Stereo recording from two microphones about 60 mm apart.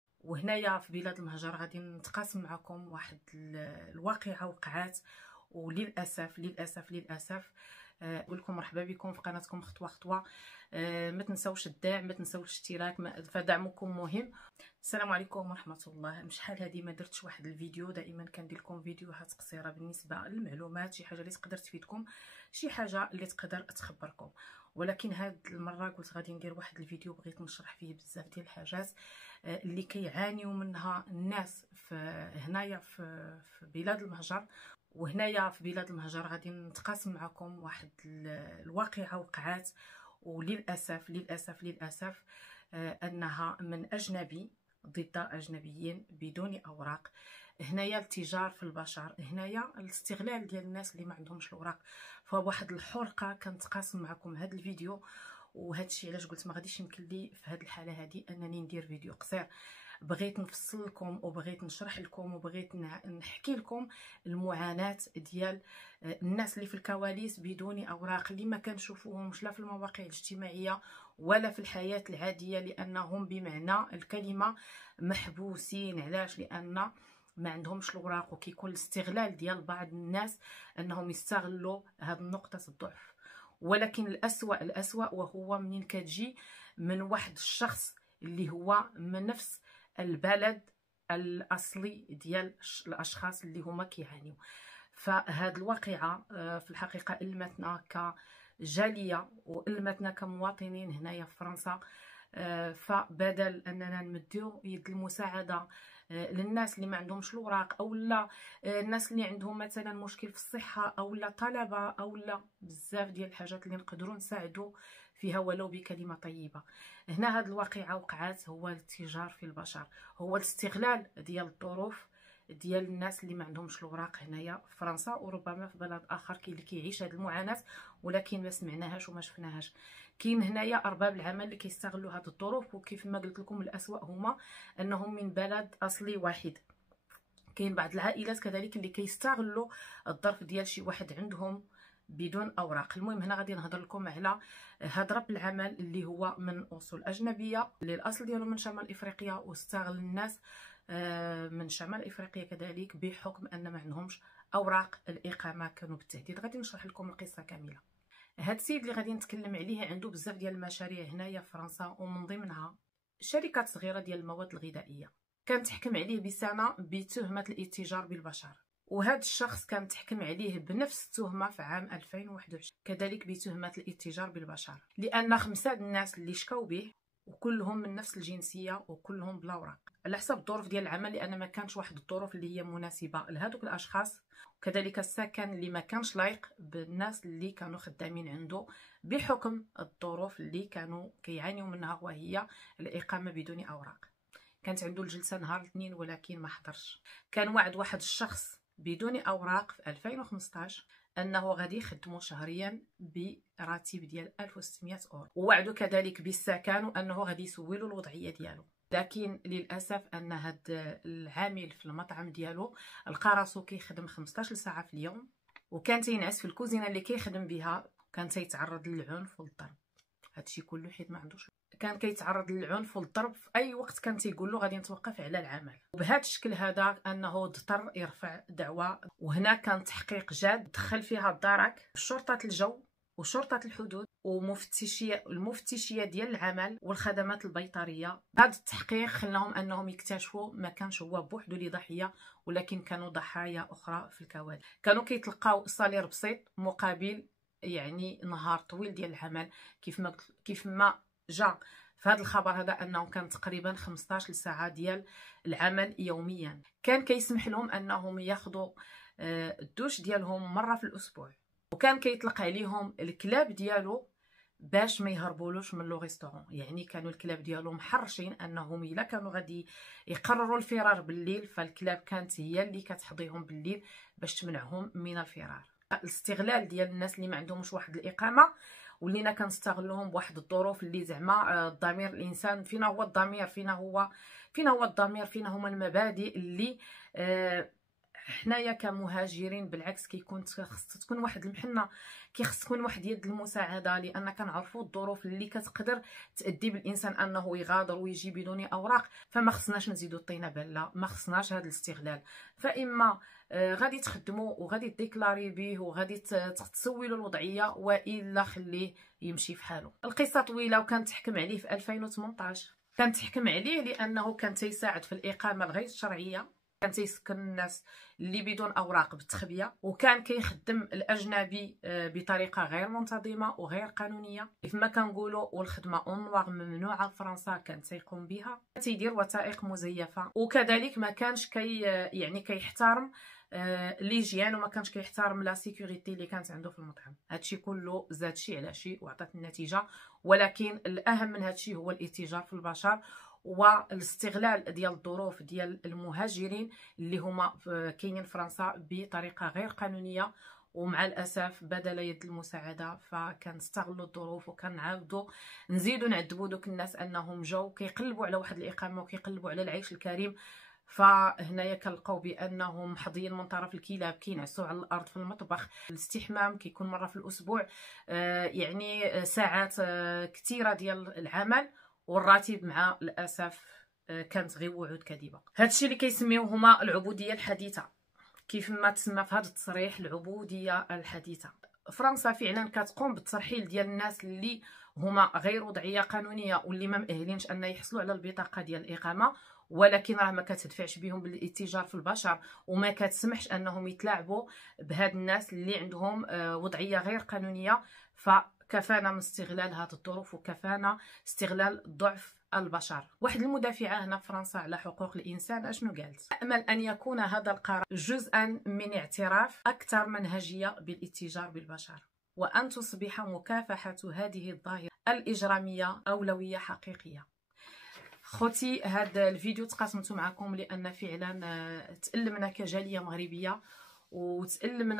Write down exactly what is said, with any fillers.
وهنايا في بلاد المهجر غادي نتقاسم معكم واحد الواقعه وقعات، وللاسف للاسف للاسف نقول لكم مرحبا بكم في قناتكم خطوه خطوه. ما تنساوش الدعم، ما تنساوش الاشتراك، فدعمكم مهم. السلام عليكم ورحمه الله. شحال هذه ما درتش واحد الفيديو، دائما كندير لكم فيديوهات قصيره بالنسبه للمعلومات، شي حاجه اللي تقدر تفيدكم، شي حاجه اللي تقدر تخبركم. ولكن هاد المره قلت غادي ندير واحد الفيديو بغيت نشرح فيه بزاف ديال الحاجات اللي كيعانيو منها الناس في هنايا في, في بلاد المهجر. وهنايا في بلاد المهجر غادي نتقاسم معكم واحد الواقعه وقعات، وللاسف للاسف للاسف انها من اجنبي ضد اجنبيين بدون اوراق. هنايا التجار في البشر، هنايا الاستغلال ديال الناس اللي ما عندهمش الاوراق. فواحد الحرقه كنتقاسم معكم هذا الفيديو، وهذا الشيء علاش قلت ما غاديش يمكن لي في هذه الحاله هذه انني ندير فيديو قصير. بغيت نفصل لكم وبغيت نشرح لكم وبغيت نحكي لكم المعاناه ديال الناس اللي في الكواليس بدون اوراق، اللي ما كنشوفوهمش لا في المواقع الاجتماعيه ولا في الحياه العاديه، لانهم بمعنى الكلمه محبوسين. علاش؟ لان ما عندهمش الاوراق، وكيكون الاستغلال ديال بعض الناس انهم يستغلوا هذه النقطه الضعف. ولكن الاسوأ الاسوأ وهو منين كتجي من واحد الشخص اللي هو من نفس البلد الاصلي ديال الاشخاص اللي هما كيعانيو. فهاد الواقعه في الحقيقه المتنا كجاليه والمتنا كمواطنين هنايا في فرنسا. فبدل اننا نمديو يد المساعده للناس اللي ما عندهمش الاوراق، او لا الناس اللي عندهم مثلا مشكل في الصحه، او لا طلبه، او لا بزاف ديال الحاجات اللي نقدروا نساعدوا فيها ولو بكلمه طيبه. هنا هاد الواقعه وقعات هو الاتجار في البشر، هو الاستغلال ديال الظروف ديال الناس اللي ما عندهمش الاوراق هنايا في فرنسا، وربما في بلد اخر كاين اللي كيعيش هاد المعاناه ولكن ما سمعناهاش وما شفناهاش. كاين هنايا ارباب العمل اللي كيستغلوا هاد الظروف، وكيف ما قلت لكم الاسوأ هما انهم من بلد اصلي واحد. كاين بعض العائلات كذلك اللي كيستغلوا الظرف ديال شي واحد عندهم بدون اوراق. المهم هنا غادي نهضر لكم على هاد رب العمل اللي هو من اصول اجنبيه، اللي الاصل ديالو من شمال افريقيا، واستغل الناس من شمال افريقيا كذلك بحكم ان ما عندهمش اوراق الاقامه كانوا بالتحديد. غادي نشرح لكم القصه كامله. هاد السيد اللي غادي نتكلم عليه عنده بزاف ديال المشاريع هنايا في فرنسا، ومن ضمنها شركات صغيره ديال المواد الغذائيه. كان تحكم عليه بسنه بتهمه الاتجار بالبشر، وهذا الشخص كان تحكم عليه بنفس التهمه في عام ألفين وواحد وعشرين كذلك بتهمه الاتجار بالبشر، لان خمسه الناس اللي شكاو به وكلهم من نفس الجنسيه وكلهم بلا اوراق على حسب الظروف ديال العمل، لان ما كانش واحد الظروف اللي هي مناسبه لهذوك الاشخاص، وكذلك السكن اللي ما كانش لايق بالناس اللي كانوا خدامين عنده بحكم الظروف اللي كانوا كيعانيو منها، وهي الاقامه بدون اوراق. كانت عنده الجلسه نهار الاثنين ولكن ما حضرش. كان وعد واحد الشخص بدون اوراق في ألفين وخمسطاش انه غادي يخدمو شهريا براتب ديال ألف وستمية اورو، ووعدو كذلك بالسكن وانه غادي يسويلو الوضعيه ديالو. لكن للاسف ان هاد العامل في المطعم ديالو لقى راسو كيخدم خمسطاش ساعه في اليوم، وكان تينعس في الكوزينه اللي كيخدم بها، كان تيتعرض للعنف والضرب. هادشي كله حيت ما عندوش، كان كيتعرض للعنف والضرب في اي وقت كان تيقول له غادي نتوقف على العمل. وبهذا الشكل هذا انه اضطر يرفع دعوى، وهنا كان تحقيق جاد دخل فيها الدرك شرطه الجو وشرطه الحدود ومفتشيه المفتشيه ديال العمل والخدمات البيطريه. هذا التحقيق خلاهم انهم يكتشفوا ما كانش هو بوحدو اللي ضحيه، ولكن كانوا ضحايا اخرى في الكوادر. كانوا كيتلقاو صالير بسيط مقابل يعني نهار طويل ديال العمل. كيف ما كيف ما جا في هذا الخبر هذا انه كان تقريبا خمسطاش ساعه ديال العمل يوميا. كان كيسمح لهم انهم ياخذوا الدوش ديالهم مره في الاسبوع، وكان كيطلق عليهم الكلاب ديالو باش ما يهربولوش من لو ريستورون. يعني كانوا الكلاب ديالو محرشين انهم الا كانوا غادي يقرروا الفرار بالليل فالكلاب كانت هي اللي كتحضيهم بالليل باش تمنعهم من الفرار. الاستغلال ديال الناس اللي ما عندهمش واحد الاقامه ولينا كنستغلوهم بواحد الظروف اللي زعما الضمير الانسان فينا هو الضمير فينا هو فينا هو الضمير فينا هما المبادئ اللي آه حنايا كمهاجرين بالعكس كيكون خص تكون واحد المحنه، كيخص تكون واحد يد المساعده، لان كنعرفوا الظروف اللي كتقدر تادي بالانسان انه يغادر ويجي بدون اوراق. فما خصناش نزيدوا الطينه بله، ما خصناش هذا الاستغلال. فاما آه غادي تخدموا وغادي تديكلاري به وغادي تسولوا الوضعيه، والا خليه يمشي في حاله. القصه طويله وكانت تحكم عليه في ألفين وثمنطاش. كانت تحكم عليه لانه كان تيساعد في الاقامه الغير شرعيه، كان تيسكن الناس اللي بدون اوراق بالتخبيه، وكان كيخدم الاجنبي بطريقه غير منتظمه وغير قانونيه كيف ما كنقولوا، والخدمه اونواغ ممنوعه في فرنسا كان تيقوم بها، تيدير وثائق مزيفه، وكذلك ما كانش كي يعني كيحترم ليجيان وما كانش كيحترم لا سيكوريتي اللي كانت عنده في المطعم. هادشي كله زاد شي على شي وعطات النتيجه، ولكن الاهم من هادشي هو الاتجار في البشر والاستغلال ديال الظروف ديال المهاجرين اللي هما كاينين في فرنسا بطريقه غير قانونيه. ومع الاسف بدل يد المساعده فكنستغلوا الظروف وكنعاودوا نزيدوا نعذبوا دوك الناس انهم جاو كيقلبوا على واحد الاقامه وكيقلبوا على العيش الكريم. فهنايا كنلقاو بانهم محظيين من طرف الكلاب، كينعسوا على الارض في المطبخ، الاستحمام كيكون مره في الاسبوع، آه يعني ساعات آه كثيره ديال العمل، والراتب مع الاسف كانت غير وعود كاذبه. هادشي اللي كيسميوه هما العبوديه الحديثه، كيف ما تسمى في هذا التصريح العبوديه الحديثه. فرنسا فعلا كتقوم بالترحيل ديال الناس اللي هما غير وضعيه قانونيه واللي ما مأهلينش ان يحصلوا على البطاقه ديال الاقامه، ولكن راه ما كتدفعش بهم بالاتجار في البشر وما كتسمحش انهم يتلاعبوا بهاد الناس اللي عندهم وضعيه غير قانونيه. ف كفانا من استغلال هذه الظروف وكفانا استغلال ضعف البشر. واحد المدافعه هنا في فرنسا على حقوق الانسان اشنو قالت؟ امل ان يكون هذا القرار جزءا من اعتراف اكثر منهجيه بالاتجار بالبشر، وان تصبح مكافحه هذه الظاهره الاجراميه اولويه حقيقيه. خوتي هذا الفيديو تقاسمته معكم لان فعلا تألمنا كجاليه مغربيه وتألمنا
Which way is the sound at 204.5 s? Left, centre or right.
Centre.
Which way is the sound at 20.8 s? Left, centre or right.
Centre.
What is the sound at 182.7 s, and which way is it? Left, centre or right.
Speech, centre.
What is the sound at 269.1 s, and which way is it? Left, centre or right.
Speech, centre.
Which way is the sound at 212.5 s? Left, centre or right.
Centre.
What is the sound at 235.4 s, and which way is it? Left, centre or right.
Speech, centre.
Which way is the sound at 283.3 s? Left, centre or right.
Left.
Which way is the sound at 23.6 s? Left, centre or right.
Centre.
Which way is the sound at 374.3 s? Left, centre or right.
Centre.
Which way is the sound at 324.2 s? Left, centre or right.
Left.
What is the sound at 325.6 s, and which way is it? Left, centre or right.
Speech, centre.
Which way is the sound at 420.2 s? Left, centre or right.
Centre.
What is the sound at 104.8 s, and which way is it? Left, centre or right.
Speech, centre.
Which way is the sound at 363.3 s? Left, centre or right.
Left.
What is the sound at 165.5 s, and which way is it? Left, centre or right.
Speech, centre.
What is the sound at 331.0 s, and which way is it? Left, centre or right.
Speech, left.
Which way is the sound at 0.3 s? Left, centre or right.
Left.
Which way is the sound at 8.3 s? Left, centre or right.
Centre.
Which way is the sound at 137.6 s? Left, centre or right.
Left.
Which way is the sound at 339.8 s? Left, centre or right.
Left.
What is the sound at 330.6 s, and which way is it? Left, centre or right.
Speech, centre.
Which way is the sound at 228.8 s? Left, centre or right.
Centre.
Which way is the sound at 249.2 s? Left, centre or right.
Centre.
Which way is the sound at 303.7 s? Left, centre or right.
Centre.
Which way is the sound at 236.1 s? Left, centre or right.
Centre.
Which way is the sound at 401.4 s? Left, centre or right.
Centre.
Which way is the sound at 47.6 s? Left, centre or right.
Centre.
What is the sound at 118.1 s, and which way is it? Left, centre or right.
Speech, left.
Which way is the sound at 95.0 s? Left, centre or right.
Left.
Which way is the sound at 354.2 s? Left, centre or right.
Centre.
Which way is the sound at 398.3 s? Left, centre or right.
Left.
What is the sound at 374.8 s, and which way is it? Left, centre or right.
Speech, centre.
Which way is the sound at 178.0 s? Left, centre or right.
Centre.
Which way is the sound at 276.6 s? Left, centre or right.
Left.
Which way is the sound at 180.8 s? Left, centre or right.
Centre.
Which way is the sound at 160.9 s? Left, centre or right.
Left.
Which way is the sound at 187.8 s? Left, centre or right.
Centre.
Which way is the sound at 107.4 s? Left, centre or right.
Left.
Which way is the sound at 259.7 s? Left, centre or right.
Centre.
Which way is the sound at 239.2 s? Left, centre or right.
Centre.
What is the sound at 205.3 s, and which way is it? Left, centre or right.
Speech, centre.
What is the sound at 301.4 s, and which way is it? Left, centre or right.
Speech, centre.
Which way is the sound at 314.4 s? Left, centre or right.
Centre.